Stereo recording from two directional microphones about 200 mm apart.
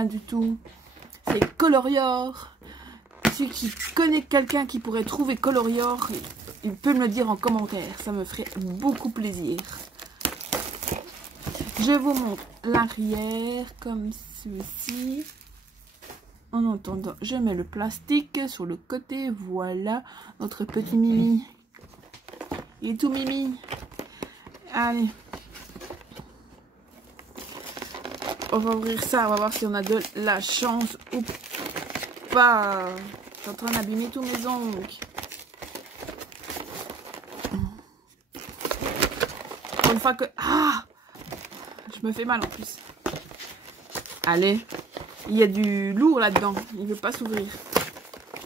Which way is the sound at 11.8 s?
20° right (ahead or behind).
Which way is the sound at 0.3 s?
20° right (ahead or behind).